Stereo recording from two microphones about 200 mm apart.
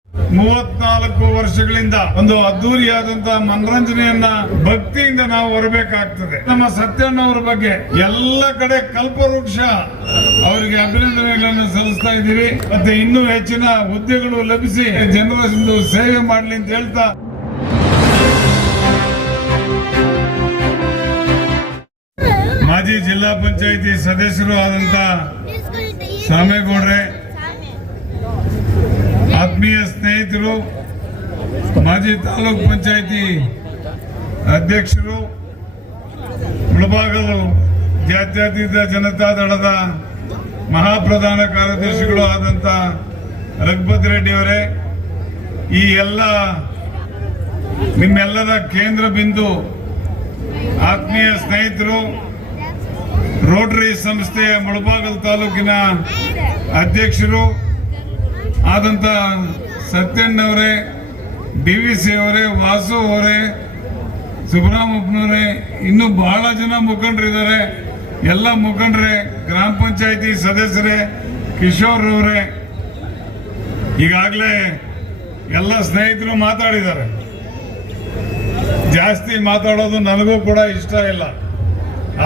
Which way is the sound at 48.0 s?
55° right (ahead or behind).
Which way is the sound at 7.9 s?
55° right (ahead or behind).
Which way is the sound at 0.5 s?
55° right (ahead or behind).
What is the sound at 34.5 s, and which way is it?
A man's voice, 55° right (ahead or behind).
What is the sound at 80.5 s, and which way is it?
A man's voice, 55° right (ahead or behind).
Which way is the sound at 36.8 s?
55° right (ahead or behind).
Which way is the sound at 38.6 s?
55° right (ahead or behind).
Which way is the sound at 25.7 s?
65° right (ahead or behind).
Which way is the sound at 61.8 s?
50° right (ahead or behind).